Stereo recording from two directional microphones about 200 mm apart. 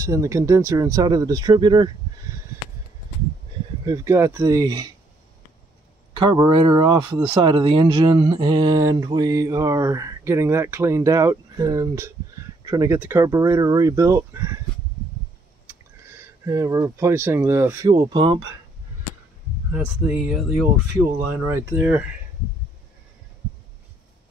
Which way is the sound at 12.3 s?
15° right (ahead or behind).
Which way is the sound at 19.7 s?
5° right (ahead or behind).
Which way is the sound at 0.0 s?
15° right (ahead or behind).